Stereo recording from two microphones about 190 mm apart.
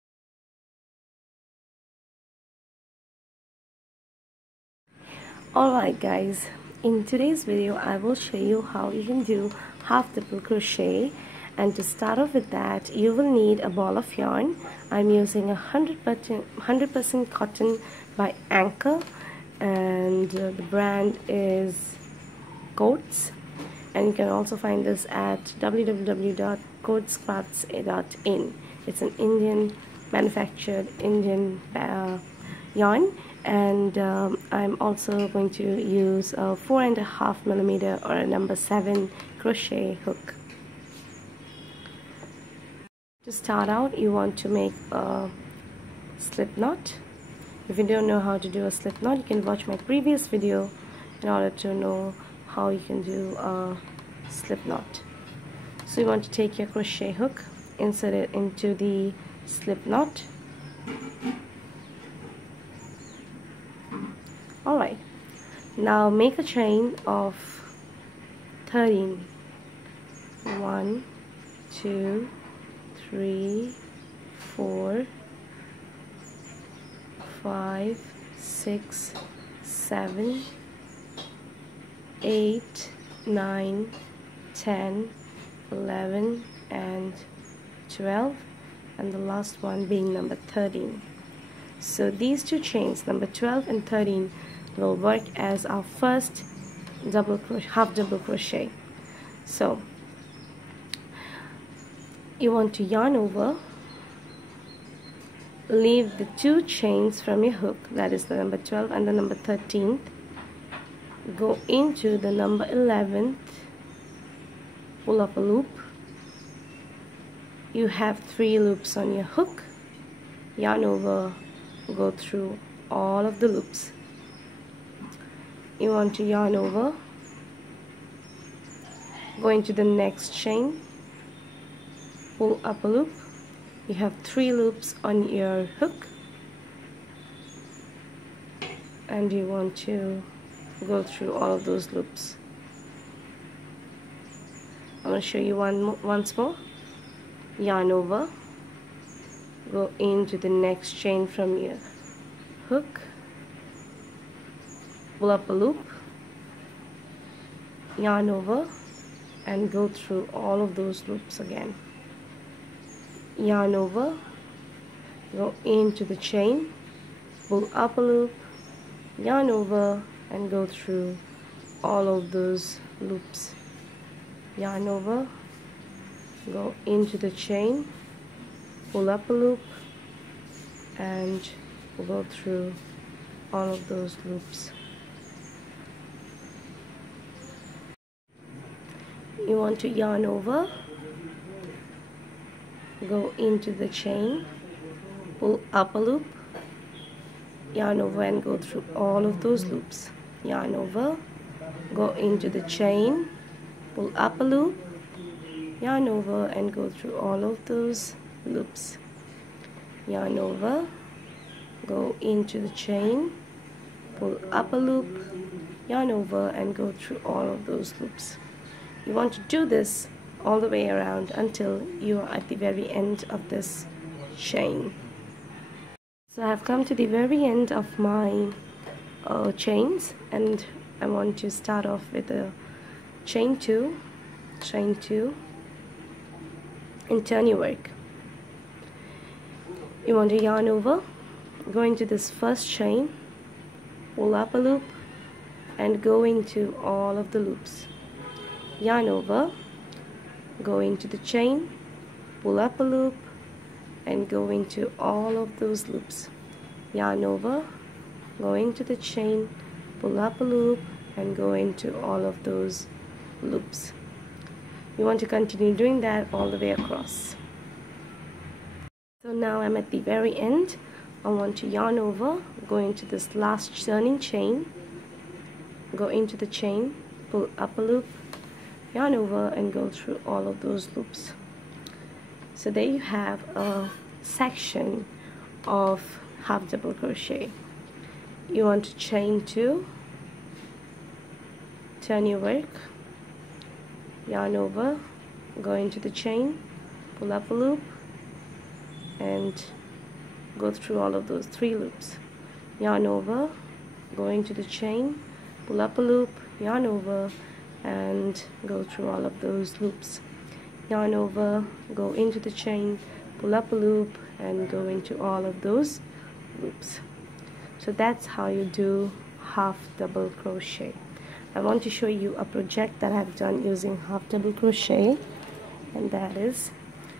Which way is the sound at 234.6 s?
Centre (ahead or behind).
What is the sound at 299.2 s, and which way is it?
A woman's voice, centre (ahead or behind).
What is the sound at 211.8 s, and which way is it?
Speech, centre (ahead or behind).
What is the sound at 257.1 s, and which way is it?
Speech, centre (ahead or behind).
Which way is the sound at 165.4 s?
5° right (ahead or behind).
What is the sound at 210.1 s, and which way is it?
Speech, centre (ahead or behind).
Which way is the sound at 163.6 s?
Centre (ahead or behind).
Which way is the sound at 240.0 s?
5° right (ahead or behind).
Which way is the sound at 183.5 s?
5° right (ahead or behind).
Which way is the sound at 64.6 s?
10° right (ahead or behind).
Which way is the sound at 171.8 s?
5° right (ahead or behind).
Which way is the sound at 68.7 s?
5° right (ahead or behind).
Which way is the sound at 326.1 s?
10° right (ahead or behind).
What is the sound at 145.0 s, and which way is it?
Speech, 5° right (ahead or behind).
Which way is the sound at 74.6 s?
5° right (ahead or behind).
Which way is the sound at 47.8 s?
10° right (ahead or behind).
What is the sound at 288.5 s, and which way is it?
A woman's voice, centre (ahead or behind).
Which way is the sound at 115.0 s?
5° right (ahead or behind).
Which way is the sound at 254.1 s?
Centre (ahead or behind).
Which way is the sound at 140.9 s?
5° right (ahead or behind).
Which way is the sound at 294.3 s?
5° right (ahead or behind).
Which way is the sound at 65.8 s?
5° right (ahead or behind).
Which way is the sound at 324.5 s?
30° right (ahead or behind).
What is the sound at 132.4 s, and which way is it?
Speech, 5° right (ahead or behind).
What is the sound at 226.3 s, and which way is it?
Speech, 5° right (ahead or behind).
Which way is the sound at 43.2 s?
5° right (ahead or behind).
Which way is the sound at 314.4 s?
5° right (ahead or behind).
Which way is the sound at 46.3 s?
5° right (ahead or behind).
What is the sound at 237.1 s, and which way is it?
Speech, centre (ahead or behind).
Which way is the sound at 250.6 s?
5° right (ahead or behind).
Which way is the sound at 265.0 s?
5° right (ahead or behind).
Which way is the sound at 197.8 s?
Centre (ahead or behind).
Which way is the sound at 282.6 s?
5° right (ahead or behind).